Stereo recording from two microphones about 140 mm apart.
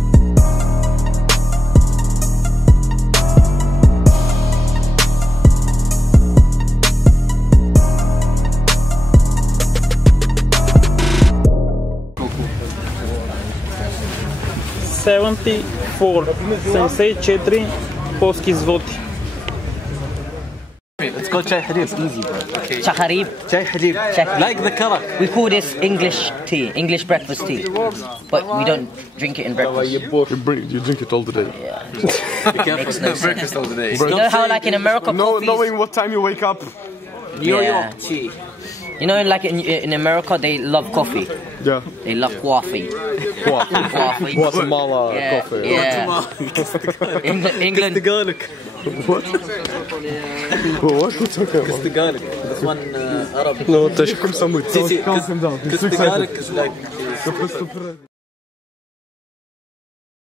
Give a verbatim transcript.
седемдесет и четири, седемдесет и четири полски злоти. Let's go chai harib. It's easy, bro. Okay. Chai harib. Chai harib. Like the karak. We call this English tea, English breakfast tea, but we don't drink it in breakfast. You drink, you drink it all the day. Yeah. Be careful. No breakfast all the day. You know how, like in America, no, knowing what time you wake up. Yeah. You know, like in in America, they love coffee. Yeah. They love coffee. Coffee. Coffee. Guatemala yeah. coffee. Yeah. England. England. What? What? What's okay? Kistagalik. This one uh, Arabic. No, calm down. Kistagalik is like.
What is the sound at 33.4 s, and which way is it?
Speech, 15° left (ahead or behind).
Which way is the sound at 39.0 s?
10° right (ahead or behind).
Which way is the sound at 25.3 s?
5° right (ahead or behind).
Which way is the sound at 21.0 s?
15° left (ahead or behind).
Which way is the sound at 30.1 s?
35° left (ahead or behind).